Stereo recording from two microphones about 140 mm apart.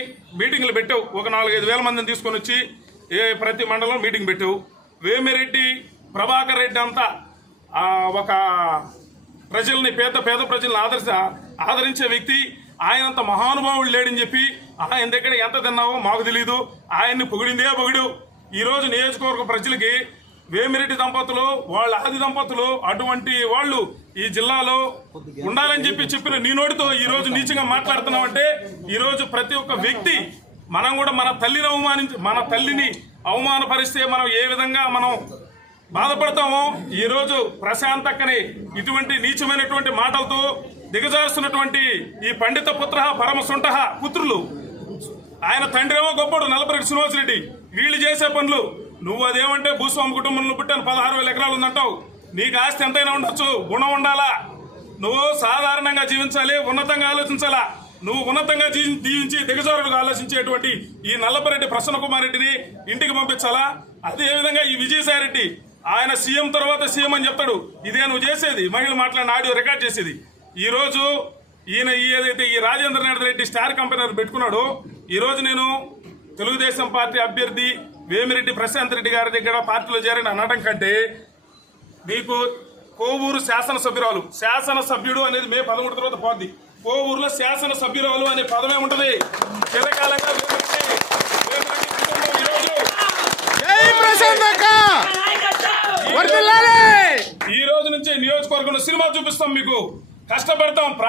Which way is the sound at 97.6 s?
35° right (ahead or behind).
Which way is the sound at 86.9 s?
60° left (ahead or behind).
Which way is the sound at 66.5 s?
15° right (ahead or behind).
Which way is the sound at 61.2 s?
55° right (ahead or behind).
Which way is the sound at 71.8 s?
15° right (ahead or behind).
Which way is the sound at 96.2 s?
Centre (ahead or behind).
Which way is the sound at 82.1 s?
5° left (ahead or behind).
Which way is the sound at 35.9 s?
15° right (ahead or behind).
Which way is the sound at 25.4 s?
15° right (ahead or behind).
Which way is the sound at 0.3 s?
15° right (ahead or behind).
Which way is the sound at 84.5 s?
15° left (ahead or behind).